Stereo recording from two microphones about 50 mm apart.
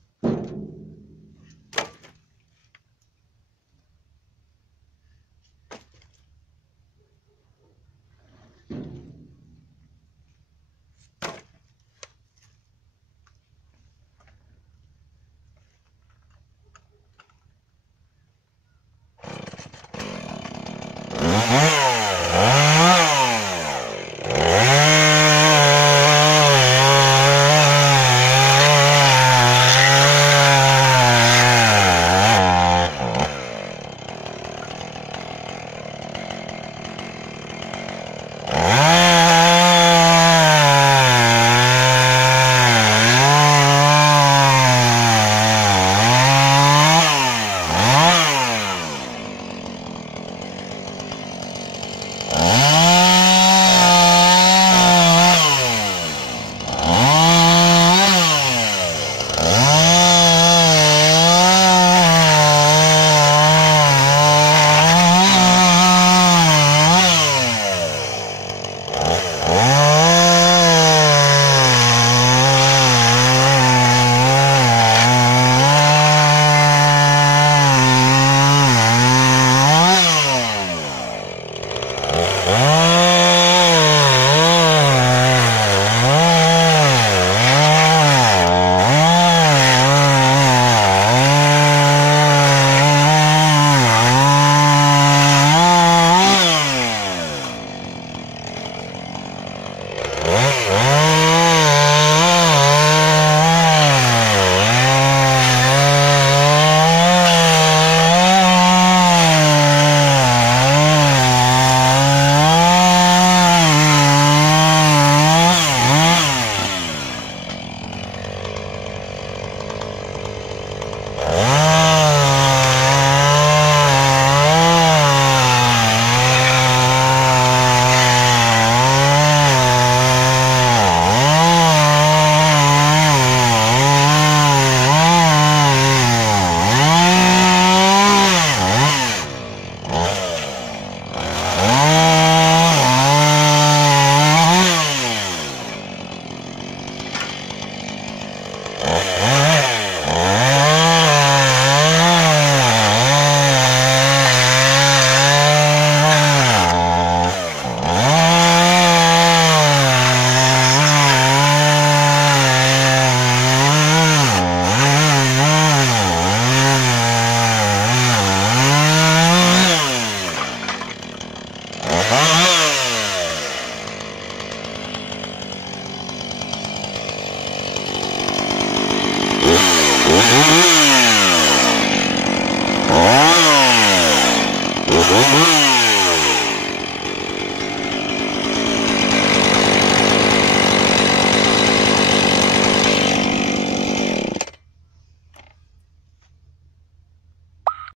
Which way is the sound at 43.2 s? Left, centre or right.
Right.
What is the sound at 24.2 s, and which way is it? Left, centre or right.
Chainsaw, right.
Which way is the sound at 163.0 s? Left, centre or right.
Centre.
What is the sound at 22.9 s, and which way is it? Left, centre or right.
Chainsaw, centre.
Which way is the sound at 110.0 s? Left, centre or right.
Left.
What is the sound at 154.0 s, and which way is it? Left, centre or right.
Chainsaw, centre.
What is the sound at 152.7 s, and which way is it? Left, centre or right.
Chainsaw, centre.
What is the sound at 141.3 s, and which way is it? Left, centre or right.
Chainsaw, centre.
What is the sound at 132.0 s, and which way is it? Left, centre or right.
Chainsaw, centre.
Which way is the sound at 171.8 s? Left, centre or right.
Centre.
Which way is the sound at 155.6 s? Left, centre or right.
Centre.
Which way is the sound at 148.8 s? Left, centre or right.
Centre.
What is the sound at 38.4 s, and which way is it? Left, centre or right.
Chainsaw, right.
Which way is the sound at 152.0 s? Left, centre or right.
Centre.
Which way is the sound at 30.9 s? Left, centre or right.
Centre.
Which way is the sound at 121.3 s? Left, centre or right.
Centre.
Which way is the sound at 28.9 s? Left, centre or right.
Centre.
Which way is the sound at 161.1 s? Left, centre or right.
Centre.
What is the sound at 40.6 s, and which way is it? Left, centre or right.
Wood, right.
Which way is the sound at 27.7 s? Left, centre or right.
Right.